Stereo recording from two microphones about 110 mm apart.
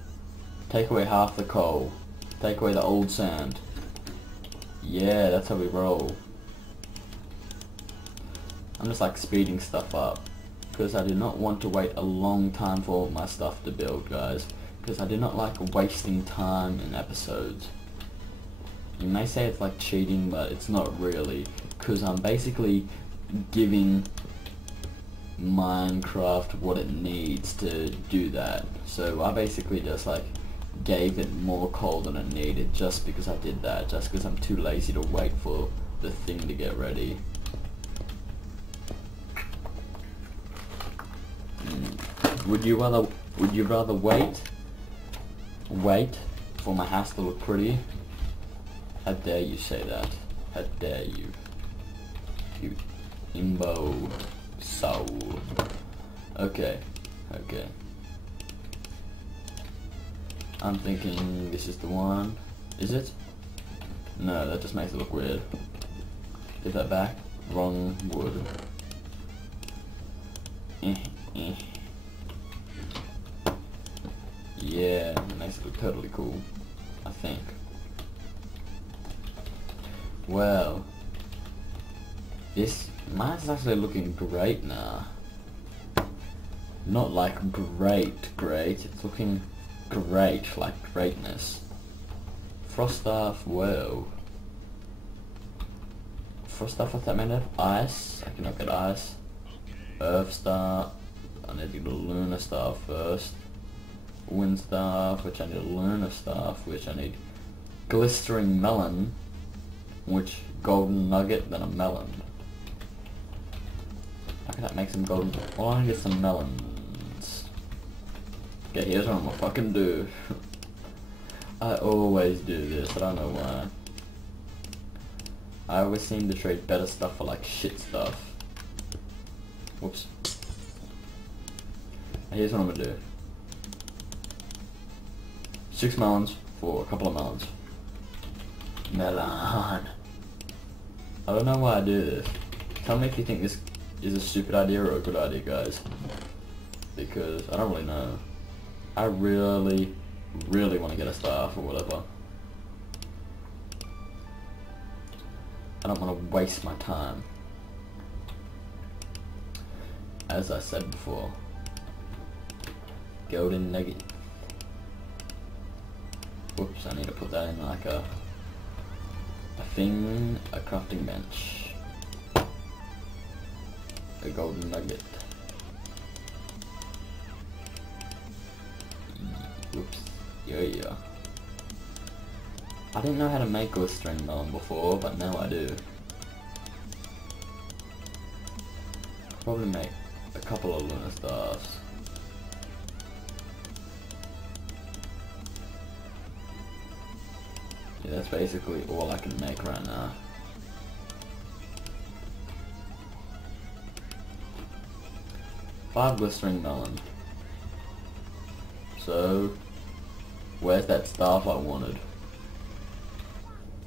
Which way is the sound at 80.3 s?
5° left (ahead or behind).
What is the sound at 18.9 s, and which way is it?
Speech, 10° left (ahead or behind).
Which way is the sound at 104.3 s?
10° left (ahead or behind).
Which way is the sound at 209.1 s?
Centre (ahead or behind).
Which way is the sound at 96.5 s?
15° left (ahead or behind).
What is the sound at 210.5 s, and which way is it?
Speech, 10° left (ahead or behind).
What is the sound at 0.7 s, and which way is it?
Speech, 5° left (ahead or behind).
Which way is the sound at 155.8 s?
10° left (ahead or behind).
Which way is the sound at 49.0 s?
5° left (ahead or behind).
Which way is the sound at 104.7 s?
Centre (ahead or behind).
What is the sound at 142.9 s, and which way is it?
Speech, 10° left (ahead or behind).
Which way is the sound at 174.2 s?
Centre (ahead or behind).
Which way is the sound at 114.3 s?
5° left (ahead or behind).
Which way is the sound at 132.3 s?
10° left (ahead or behind).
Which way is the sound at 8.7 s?
10° left (ahead or behind).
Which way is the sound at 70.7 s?
10° left (ahead or behind).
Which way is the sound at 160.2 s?
10° left (ahead or behind).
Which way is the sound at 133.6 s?
10° left (ahead or behind).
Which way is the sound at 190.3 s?
5° left (ahead or behind).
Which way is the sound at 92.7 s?
10° left (ahead or behind).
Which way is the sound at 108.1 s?
15° left (ahead or behind).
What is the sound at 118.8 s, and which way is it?
Speech, 10° left (ahead or behind).